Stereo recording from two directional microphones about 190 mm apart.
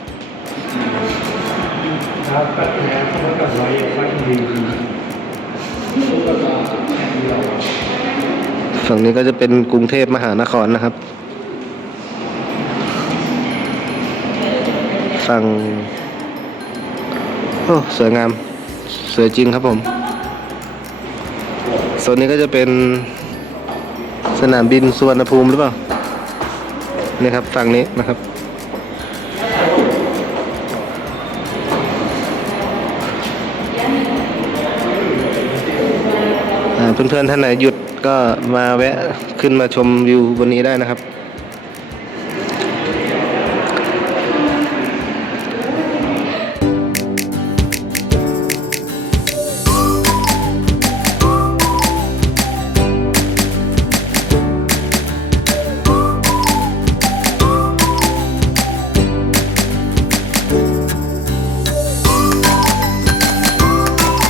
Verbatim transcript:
แล้วก็แพ้เขาก็ไว้ฟังดีฝั่งนี้ก็จะเป็นกรุงเทพมหานครนะครับฝั่งโอ้สวยงามสวยจริงครับผมโซนนี้ก็จะเป็นสนามบินสุวรรณภูมิหรือเปล่านี่ครับฝั่งนี้นะครับเพื่อนๆท่านไหนหยุดก็มาแวะขึ้นมาชมวิวบนนี้ได้นะครับ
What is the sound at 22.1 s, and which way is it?
Speech, 5° right (ahead or behind).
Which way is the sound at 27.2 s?
Centre (ahead or behind).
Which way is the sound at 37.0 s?
5° left (ahead or behind).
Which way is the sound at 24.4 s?
20° left (ahead or behind).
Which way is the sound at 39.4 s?
5° right (ahead or behind).